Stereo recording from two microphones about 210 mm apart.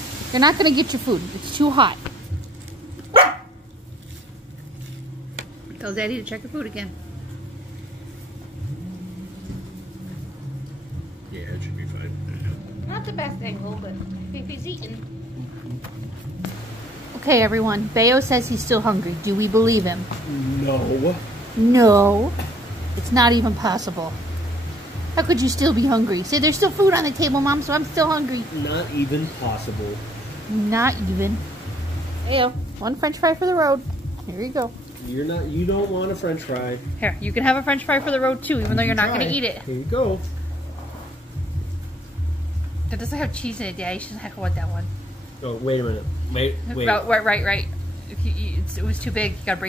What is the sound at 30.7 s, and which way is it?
Speech, 15° right (ahead or behind).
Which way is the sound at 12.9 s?
15° left (ahead or behind).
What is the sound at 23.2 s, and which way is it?
Speech, 20° right (ahead or behind).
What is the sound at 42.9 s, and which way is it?
A woman's voice, 5° left (ahead or behind).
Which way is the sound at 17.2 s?
15° right (ahead or behind).